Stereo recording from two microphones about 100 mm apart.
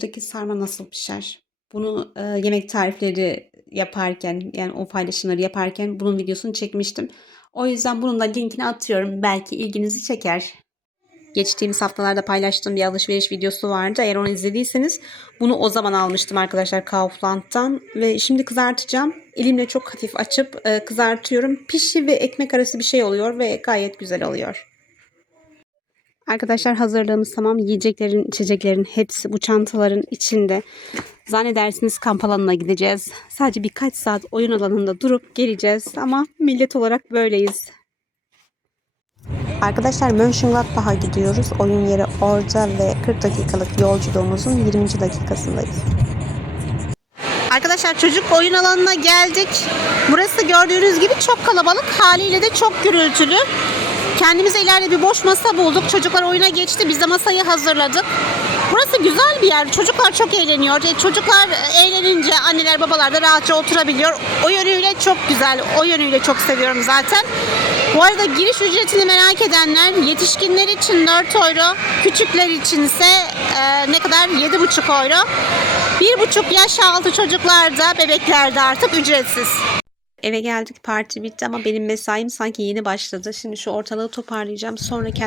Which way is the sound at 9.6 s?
10° left (ahead or behind).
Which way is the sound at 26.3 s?
45° left (ahead or behind).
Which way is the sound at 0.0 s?
45° left (ahead or behind).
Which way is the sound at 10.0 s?
35° left (ahead or behind).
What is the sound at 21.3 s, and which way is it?
Speech, 50° left (ahead or behind).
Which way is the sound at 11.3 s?
50° left (ahead or behind).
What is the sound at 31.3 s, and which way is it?
Speech, 70° left (ahead or behind).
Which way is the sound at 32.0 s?
60° left (ahead or behind).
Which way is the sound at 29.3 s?
65° left (ahead or behind).